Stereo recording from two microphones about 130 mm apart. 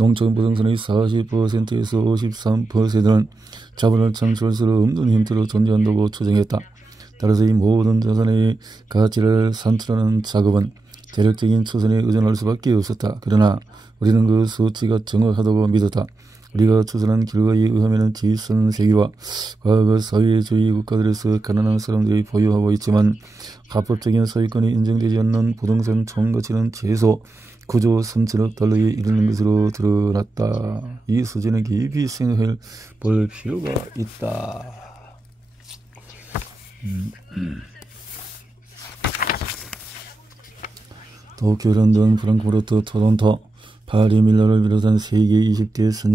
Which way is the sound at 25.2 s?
20° right (ahead or behind).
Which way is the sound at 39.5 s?
Centre (ahead or behind).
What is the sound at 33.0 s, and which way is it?
Speech, 10° right (ahead or behind).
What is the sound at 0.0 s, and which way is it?
Speech, 40° right (ahead or behind).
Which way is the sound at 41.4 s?
25° right (ahead or behind).